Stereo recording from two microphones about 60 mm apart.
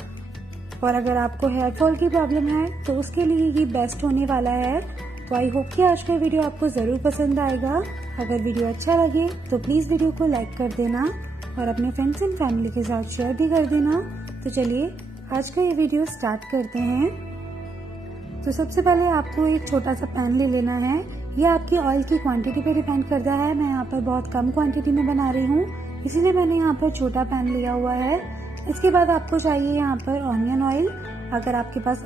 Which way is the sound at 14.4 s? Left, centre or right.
Right.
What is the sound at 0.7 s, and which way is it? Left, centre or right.
Speech, right.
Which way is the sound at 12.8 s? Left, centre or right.
Right.